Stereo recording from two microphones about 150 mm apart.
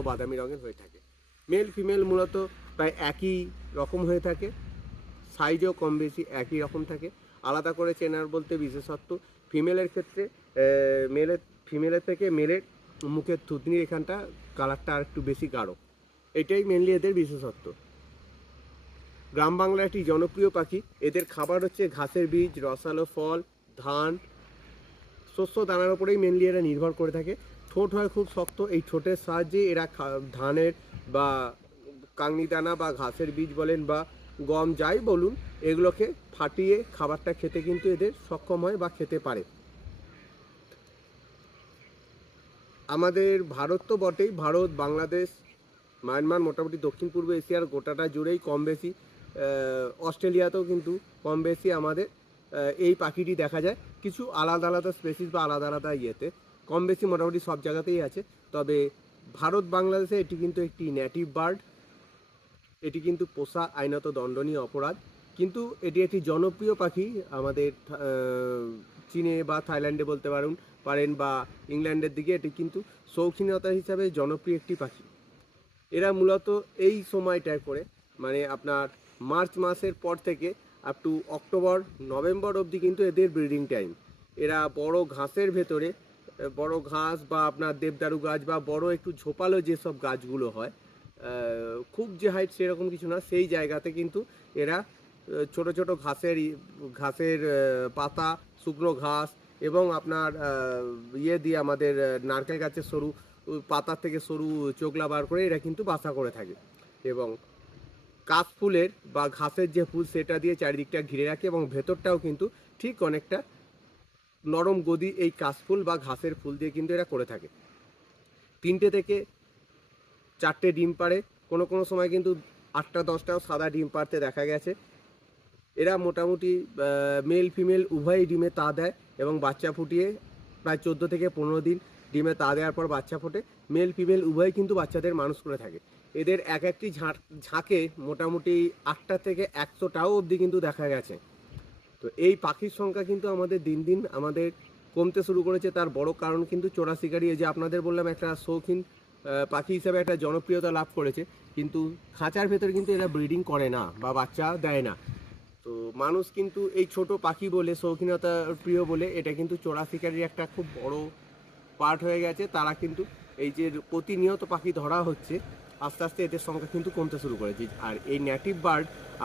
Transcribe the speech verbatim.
বাদামি রঙের হয়ে থাকে। মেল ফিমেল মূলত প্রায় একই রকম হয়ে থাকে, সাইজও কম বেশি একই রকম থাকে। আলাদা করে চেনার বলতে বিশেষত্ব ফিমেলের ক্ষেত্রে মেলের ফিমেলের থেকে মেলের মুখের থুতনির এখানটা কালারটা আর একটু বেশি গাঢ়, এটাই মেনলি এদের বিশেষত্ব। গ্রাম বাংলার একটি জনপ্রিয় পাখি। এদের খাবার হচ্ছে ঘাসের বীজ, রসালো ফল, ধান, শস্য দানার উপরেই মেনলি এরা নির্ভর করে থাকে। ঠোঁট হয় খুব শক্ত, এই ঠোঁটের সাহায্যে এরা ধানের বা কাংনি দানা বা ঘাসের বীজ বলেন বা গম যাই বলুন এগুলোকে ফাটিয়ে খাবারটা খেতে কিন্তু এদের সক্ষম হয় বা খেতে পারে। আমাদের ভারত তো বটেই, ভারত, বাংলাদেশ, মায়ানমার, মোটামুটি দক্ষিণ পূর্ব এশিয়ার গোটাটা জুড়েই কম বেশি, অস্ট্রেলিয়াতেও কিন্তু কম বেশি আমাদের এই পাখিটি দেখা যায়। কিছু আলাদা আলাদা স্পেসিস বা আলাদা আলাদা ইয়েতে, কম বেশি মোটামুটি সব জায়গাতেই আছে। তবে ভারত বাংলাদেশে এটি কিন্তু একটি নেটিভ বার্ড, এটি কিন্তু পোষা আইনত দণ্ডনীয় অপরাধ, কিন্তু এটি একটি জনপ্রিয় পাখি। আমাদের চীনে বা থাইল্যান্ডে বলতে পারেন পারেন বা ইংল্যান্ডের দিকে এটি কিন্তু শৌখিনতা হিসাবে জনপ্রিয় একটি পাখি। এরা মূলত এই সময়টায় করে মানে আপনার মার্চ মাসের পর থেকে আপ টু অক্টোবর নভেম্বর অবধি কিন্তু এদের ব্রিডিং টাইম। এরা বড় ঘাসের ভেতরে, বড় ঘাস বা আপনার দেবদারু গাছ বা বড় একটু ঝোপালো যেসব গাছগুলো হয়, খুব যে হাইট সেরকম কিছু না, সেই জায়গাতে কিন্তু এরা ছোট ছোট ঘাসের ঘাসের পাতা, শুকনো ঘাস এবং আপনার ইয়ে দিয়ে আমাদের নারকেল গাছের সরু পাতার থেকে সরু চোগলা বার করে এরা কিন্তু বাসা করে থাকে এবং কাশফুলের বা ঘাসের যে ফুল সেটা দিয়ে চারিদিকটা ঘিরে রাখে এবং ভেতরটাও কিন্তু ঠিক অনেকটা নরম গদি এই কাশফুল বা ঘাসের ফুল দিয়ে কিন্তু এরা করে থাকে। তিনটে থেকে চারটে ডিম পাড়ে, কোনো কোনো সময় কিন্তু আটটা দশটাও সাদা ডিম পাড়তে দেখা গেছে। এরা মোটামুটি মেল ফিমেল উভয়ই ডিমে তা দেয় এবং বাচ্চা ফুটিয়ে প্রায় চোদ্দো থেকে পনেরো দিন ডিমে তা দেওয়ার পর বাচ্চা ফোটে। মেল ফিমেল উভয়ই কিন্তু বাচ্চাদের মানুষ করে থাকে। এদের এক একটি ঝাঁক ঝাঁকে মোটামুটি আটটা থেকে একশোটাও অবধি কিন্তু দেখা গেছে। তো এই পাখির সংখ্যা কিন্তু আমাদের দিন দিন আমাদের কমতে শুরু করেছে। তার বড় কারণ কিন্তু চোরা শিকারি, এই যে আপনাদের বললাম একটা শৌখিন পাখি হিসাবে একটা জনপ্রিয়তা লাভ করেছে, কিন্তু খাঁচার ভেতরে কিন্তু এরা ব্রিডিং করে না বা বাচ্চা দেয় না। তো মানুষ কিন্তু এই ছোট পাখি বলে, শৌখিনতা প্রিয় বলে এটা কিন্তু চোরা শিকারির একটা খুব বড় পার্ট হয়ে গেছে। তারা কিন্তু এই যে প্রতিনিয়ত পাখি ধরা হচ্ছে, আস্তে আস্তে এদের সংখ্যা কিন্তু কমতে শুরু করেছে। আর এই নেটিভ বার্ড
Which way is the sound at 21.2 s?
25° left (ahead or behind).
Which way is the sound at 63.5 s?
5° left (ahead or behind).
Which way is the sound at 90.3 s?
20° left (ahead or behind).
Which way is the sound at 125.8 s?
10° left (ahead or behind).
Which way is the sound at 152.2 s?
10° left (ahead or behind).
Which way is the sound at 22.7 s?
5° left (ahead or behind).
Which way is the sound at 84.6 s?
5° left (ahead or behind).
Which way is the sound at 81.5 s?
15° left (ahead or behind).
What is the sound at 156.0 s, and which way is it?
Speech, 5° left (ahead or behind).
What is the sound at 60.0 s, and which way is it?
A man's voice, 5° left (ahead or behind).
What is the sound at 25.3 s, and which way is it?
Speech, 5° left (ahead or behind).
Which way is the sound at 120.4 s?
10° left (ahead or behind).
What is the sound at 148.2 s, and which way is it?
Speech, 5° left (ahead or behind).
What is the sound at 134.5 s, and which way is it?
Speech, 5° left (ahead or behind).